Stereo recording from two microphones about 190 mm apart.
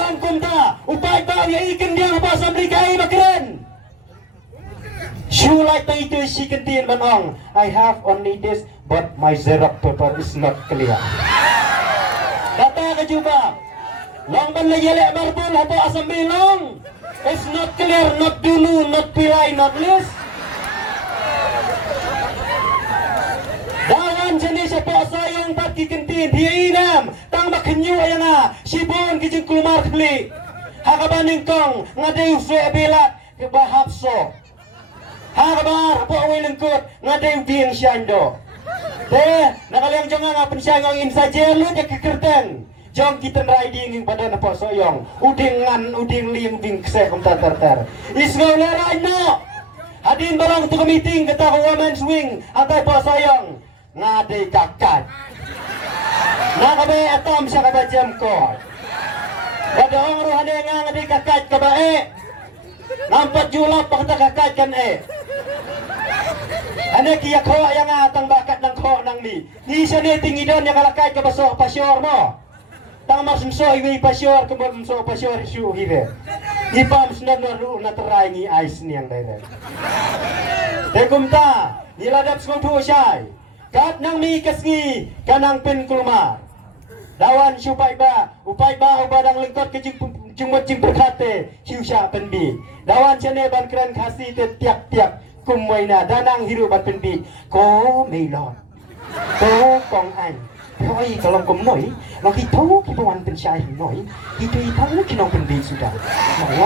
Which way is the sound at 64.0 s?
35° right (ahead or behind).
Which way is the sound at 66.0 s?
65° right (ahead or behind).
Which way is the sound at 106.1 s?
65° right (ahead or behind).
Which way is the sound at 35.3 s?
35° right (ahead or behind).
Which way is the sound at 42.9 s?
35° right (ahead or behind).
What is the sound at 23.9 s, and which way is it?
A man's voice, 35° right (ahead or behind).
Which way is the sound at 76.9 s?
35° right (ahead or behind).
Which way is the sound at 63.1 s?
35° right (ahead or behind).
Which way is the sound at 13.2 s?
35° right (ahead or behind).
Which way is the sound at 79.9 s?
65° right (ahead or behind).